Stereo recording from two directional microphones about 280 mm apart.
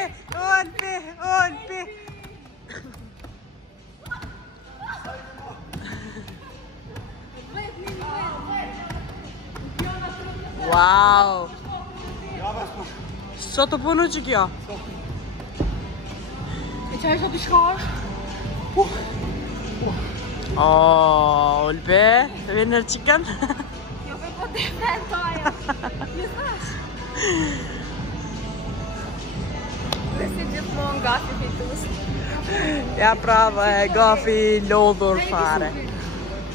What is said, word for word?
قول به قول به واو sotto puno çıkıyor. İçeri sotto çıkıyor. Oh, Ulpe, winner chicken. Io vengo dentro io. Questi tipo un gaffi che tu. Ja, prava, gaffi lodor fare.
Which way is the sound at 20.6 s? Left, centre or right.
Centre.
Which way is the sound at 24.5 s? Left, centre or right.
Centre.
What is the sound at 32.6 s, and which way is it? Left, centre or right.
Speech, centre.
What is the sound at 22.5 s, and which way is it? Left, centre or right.
Speech, left.